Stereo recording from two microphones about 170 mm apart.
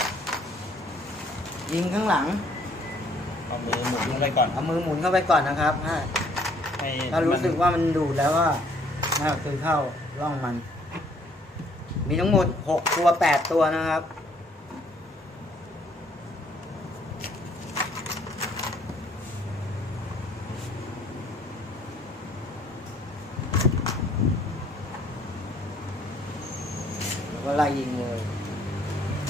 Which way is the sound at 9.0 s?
15° right (ahead or behind).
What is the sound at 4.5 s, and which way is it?
Speech, centre (ahead or behind).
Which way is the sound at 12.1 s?
Centre (ahead or behind).